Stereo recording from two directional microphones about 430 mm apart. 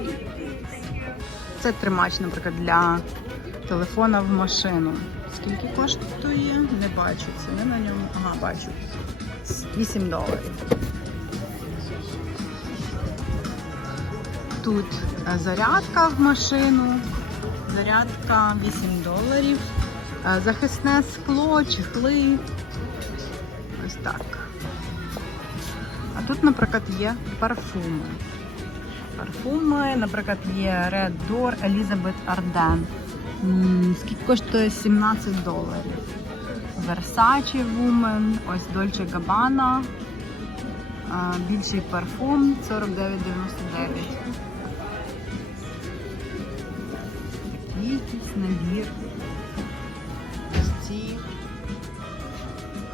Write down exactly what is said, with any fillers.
Це тримач, наприклад, для телефона в машину. Скільки коштує? Не бачу. Ціни на ньому. Ага, бачу. вісім доларів. Тут зарядка в машину. Зарядка вісім доларів. Захисне скло, чехли. Ось так. А тут, наприклад, є парфуми. Парфуми, наприклад, є Red Door Elizabeth Arden. Скільки коштує? сімнадцять доларів. Versace Woman, ось Dolce Gabbana. Більший парфум сорок дев'ять дев'яносто дев'ять. Такий якийсь набір. Ось ці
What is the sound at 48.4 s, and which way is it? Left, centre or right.
Speech, centre.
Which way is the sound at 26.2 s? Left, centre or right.
Centre.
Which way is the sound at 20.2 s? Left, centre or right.
Centre.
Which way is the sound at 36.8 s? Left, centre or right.
Centre.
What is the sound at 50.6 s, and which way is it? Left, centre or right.
Music, centre.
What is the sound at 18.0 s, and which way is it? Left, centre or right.
Speech, right.